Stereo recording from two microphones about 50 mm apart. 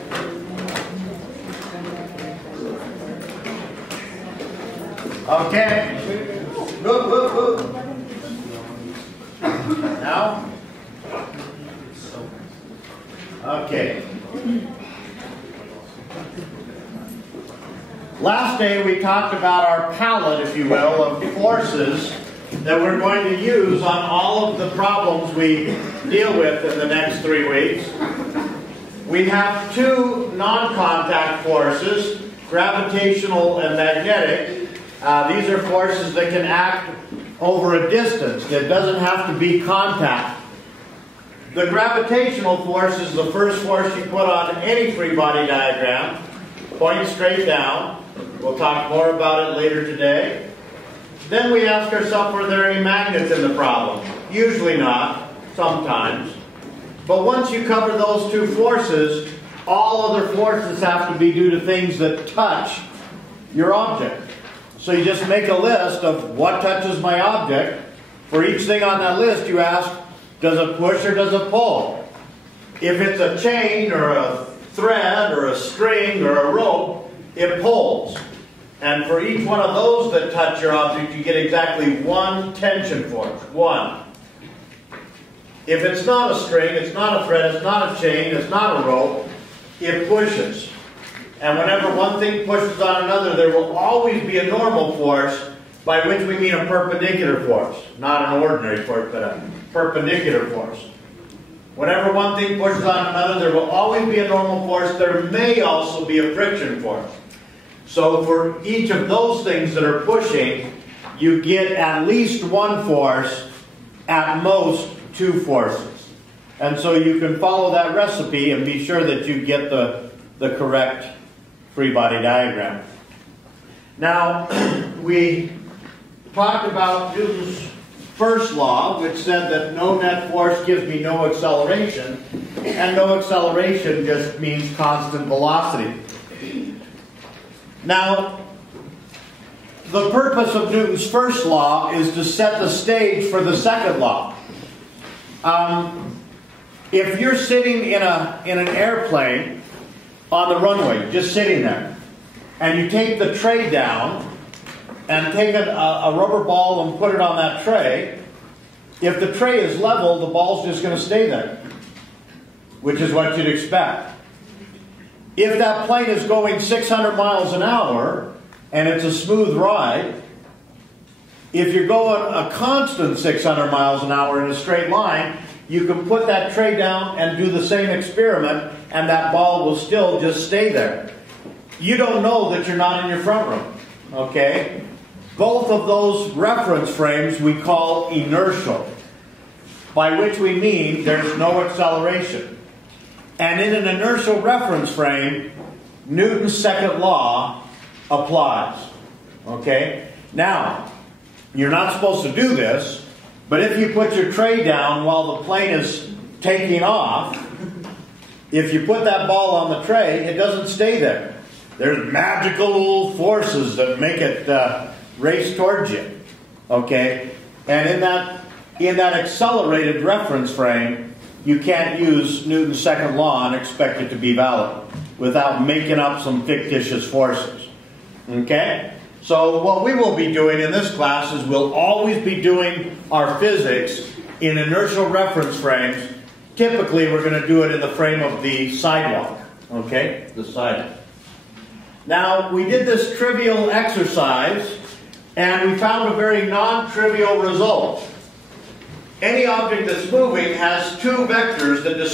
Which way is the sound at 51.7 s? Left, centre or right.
Centre.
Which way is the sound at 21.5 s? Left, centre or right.
Centre.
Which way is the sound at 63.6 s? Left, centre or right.
Right.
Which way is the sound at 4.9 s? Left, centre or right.
Centre.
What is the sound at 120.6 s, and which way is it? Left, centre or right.
A man's voice, right.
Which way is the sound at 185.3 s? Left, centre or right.
Right.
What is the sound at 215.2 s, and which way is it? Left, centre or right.
Speech, right.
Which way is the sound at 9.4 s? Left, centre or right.
Left.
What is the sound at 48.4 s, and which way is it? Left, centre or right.
A man's voice, centre.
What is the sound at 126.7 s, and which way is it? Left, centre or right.
A man's voice, centre.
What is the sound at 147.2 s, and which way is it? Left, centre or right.
A man's voice, right.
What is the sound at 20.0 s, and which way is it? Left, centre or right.
A man's voice, left.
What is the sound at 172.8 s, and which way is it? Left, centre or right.
A man's voice, centre.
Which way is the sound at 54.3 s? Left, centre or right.
Centre.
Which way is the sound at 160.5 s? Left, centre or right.
Right.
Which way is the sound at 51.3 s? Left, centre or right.
Right.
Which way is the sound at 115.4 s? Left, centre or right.
Right.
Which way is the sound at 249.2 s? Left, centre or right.
Centre.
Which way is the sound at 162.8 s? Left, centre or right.
Right.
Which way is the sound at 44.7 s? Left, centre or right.
Centre.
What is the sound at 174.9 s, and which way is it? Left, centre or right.
A man's voice, centre.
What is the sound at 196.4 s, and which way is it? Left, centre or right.
A man's voice, right.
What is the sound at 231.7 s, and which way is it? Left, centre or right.
A man's voice, left.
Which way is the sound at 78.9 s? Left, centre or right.
Centre.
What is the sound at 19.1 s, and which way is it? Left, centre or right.
A man's voice, centre.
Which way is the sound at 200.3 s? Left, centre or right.
Right.